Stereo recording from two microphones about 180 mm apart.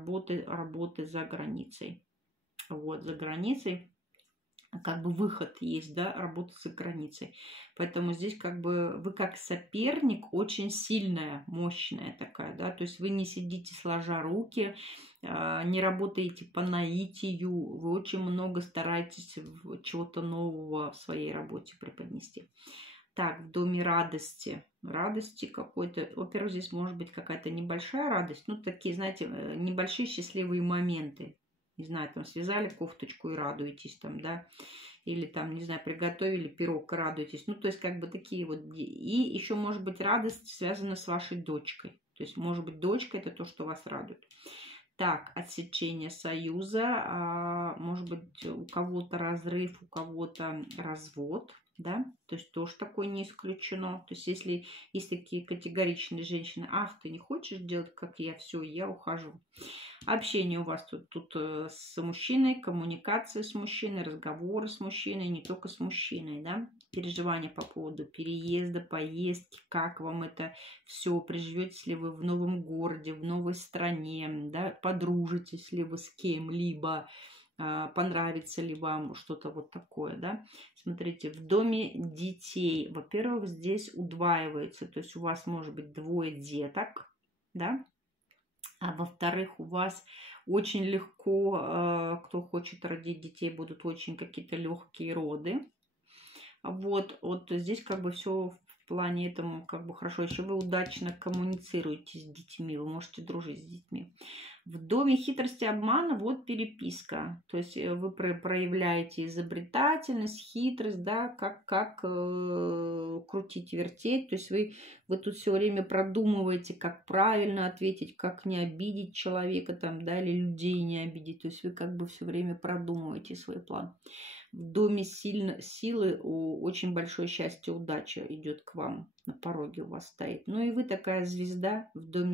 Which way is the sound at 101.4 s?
30° right (ahead or behind).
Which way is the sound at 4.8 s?
30° right (ahead or behind).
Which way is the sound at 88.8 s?
35° right (ahead or behind).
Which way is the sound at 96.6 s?
35° right (ahead or behind).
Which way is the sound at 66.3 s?
35° right (ahead or behind).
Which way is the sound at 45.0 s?
35° right (ahead or behind).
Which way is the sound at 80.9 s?
35° right (ahead or behind).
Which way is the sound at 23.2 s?
30° right (ahead or behind).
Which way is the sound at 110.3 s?
35° right (ahead or behind).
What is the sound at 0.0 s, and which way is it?
Speech, 35° right (ahead or behind).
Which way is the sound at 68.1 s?
35° right (ahead or behind).